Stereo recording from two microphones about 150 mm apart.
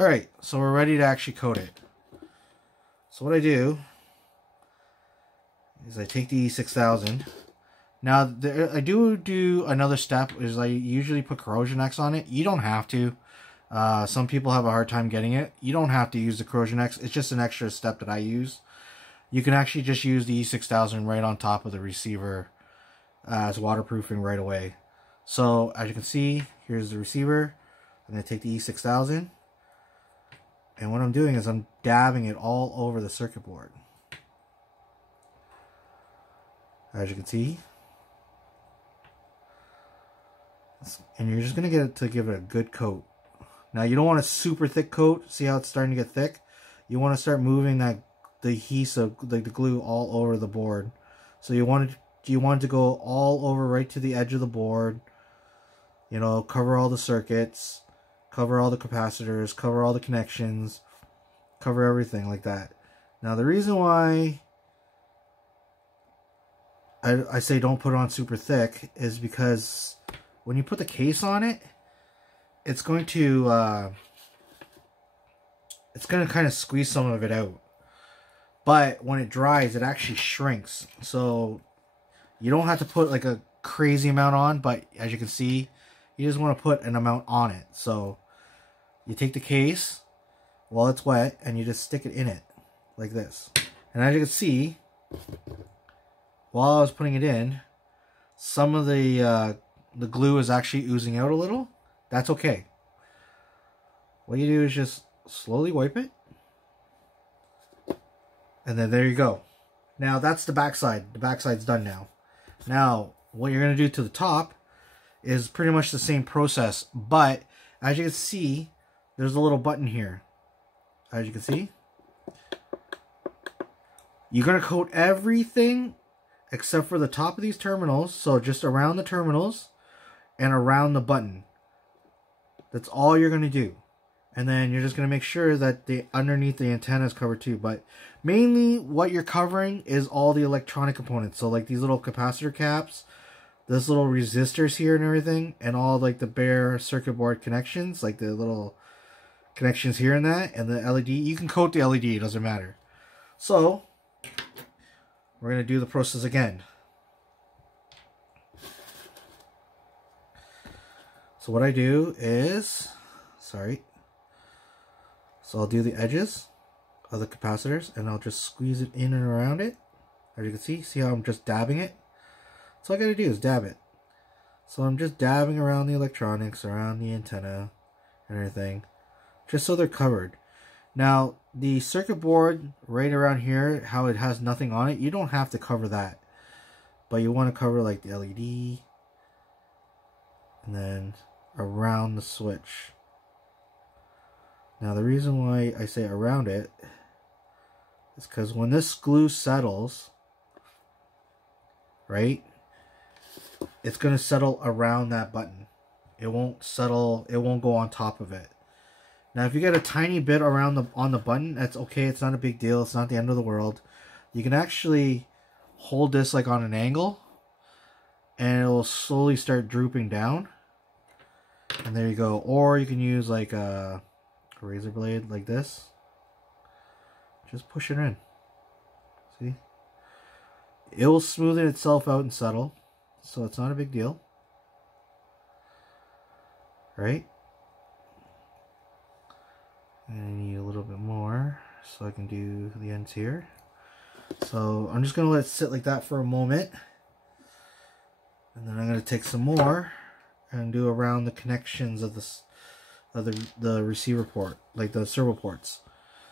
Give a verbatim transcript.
Alright, so we're ready to actually coat it. So what I do is I take the E six thousand. Now, there, I do do another step, is I usually put Corrosion X on it. You don't have to. Uh, some people have a hard time getting it. You don't have to use the Corrosion X. It's just an extra step that I use. You can actually just use the E six thousand right on top of the receiver as waterproofing right away. So, as you can see, here's the receiver. I'm going to take the E six thousand. And what I'm doing is I'm dabbing it all over the circuit board. As you can see. And you're just going to get it to give it a good coat. Now you don't want a super thick coat. See how it's starting to get thick? You want to start moving that the adhesive, like the glue, all over the board. So you want it, you want it to go all over right to the edge of the board. You know, cover all the circuits, cover all the capacitors, cover all the connections, cover everything like that. Now the reason why I, I say don't put it on super thick is because when you put the case on it, it's going to uh, it's going to kind of squeeze some of it out. But when it dries, it actually shrinks. So you don't have to put like a crazy amount on, but as you can see, you just want to put an amount on it. So you take the case while it's wet and you just stick it in it like this. And as you can see, while I was putting it in, some of the uh, the glue is actually oozing out a little. That's okay. What you do is just slowly wipe it. And then there you go. Now that's the backside. The backside's done now. Now what you're going to do to the top is pretty much the same process. But as you can see, there's a little button here. As you can see. You're going to coat everything except for the top of these terminals. So just around the terminals and around the button. That's all you're going to do. And then you're just going to make sure that the underneath the antenna is covered too. But mainly what you're covering is all the electronic components. So like these little capacitor caps, this little resistors here and everything, and all like the bare circuit board connections, like the little connections here and that, and the L E D. You can coat the L E D, it doesn't matter. So we're going to do the process again. So what I do is, sorry, so I'll do the edges of the capacitors and I'll just squeeze it in and around it. As you can see, see how I'm just dabbing it? So all I gotta do is dab it. So I'm just dabbing around the electronics, around the antenna and everything, just so they're covered. Now, the circuit board right around here, how it has nothing on it, you don't have to cover that. But you want to cover like the L E D and then around the switch. Now the reason why I say around it is because when this glue settles, right, it's going to settle around that button. It won't settle, it won't go on top of it. Now if you get a tiny bit around the on the button, that's okay, it's not a big deal, it's not the end of the world. You can actually hold this like on an angle and it will slowly start drooping down. And there you go. Or you can use like a, a razor blade like this. Just push it in. See? It will smoothen itself out and settle. So it's not a big deal. Right? And I need a little bit more so I can do the ends here. So I'm just going to let it sit like that for a moment. And then I'm going to take some more and do around the connections of the of the the receiver port, like the servo ports.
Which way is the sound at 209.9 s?
5° left (ahead or behind).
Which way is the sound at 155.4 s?
10° left (ahead or behind).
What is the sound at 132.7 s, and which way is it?
Speech, 15° left (ahead or behind).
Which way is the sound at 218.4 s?
10° left (ahead or behind).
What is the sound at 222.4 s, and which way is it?
Speech, 5° left (ahead or behind).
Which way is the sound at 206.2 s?
10° left (ahead or behind).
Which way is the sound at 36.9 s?
20° left (ahead or behind).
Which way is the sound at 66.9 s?
20° left (ahead or behind).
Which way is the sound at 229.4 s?
15° left (ahead or behind).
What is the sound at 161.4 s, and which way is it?
Speech, 15° left (ahead or behind).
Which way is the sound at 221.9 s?
20° right (ahead or behind).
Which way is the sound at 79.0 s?
20° left (ahead or behind).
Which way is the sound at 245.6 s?
20° right (ahead or behind).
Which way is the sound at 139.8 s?
10° left (ahead or behind).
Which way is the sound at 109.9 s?
15° left (ahead or behind).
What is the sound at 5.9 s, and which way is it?
Speech, 5° left (ahead or behind).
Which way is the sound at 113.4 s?
10° left (ahead or behind).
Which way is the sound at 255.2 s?
20° left (ahead or behind).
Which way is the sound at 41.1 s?
20° left (ahead or behind).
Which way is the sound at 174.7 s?
15° left (ahead or behind).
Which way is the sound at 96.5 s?
10° left (ahead or behind).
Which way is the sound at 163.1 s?
20° left (ahead or behind).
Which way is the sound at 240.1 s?
5° left (ahead or behind).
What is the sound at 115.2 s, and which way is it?
Speech, 10° right (ahead or behind).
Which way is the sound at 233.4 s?
5° left (ahead or behind).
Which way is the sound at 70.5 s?
15° left (ahead or behind).